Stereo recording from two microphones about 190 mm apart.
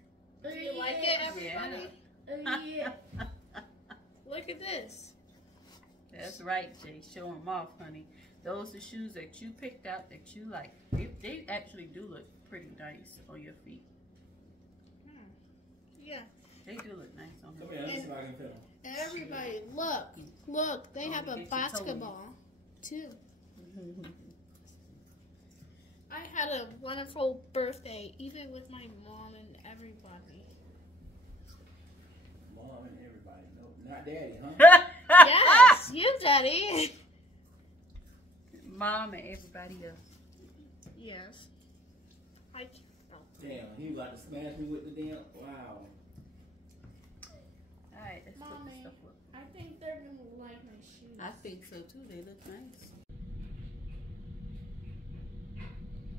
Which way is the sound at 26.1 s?
40° left (ahead or behind).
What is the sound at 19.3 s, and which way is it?
A woman's voice, 45° left (ahead or behind).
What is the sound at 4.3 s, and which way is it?
Speech, 30° left (ahead or behind).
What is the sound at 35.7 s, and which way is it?
A woman's voice, 30° left (ahead or behind).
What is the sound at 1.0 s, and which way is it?
A woman's voice, 30° left (ahead or behind).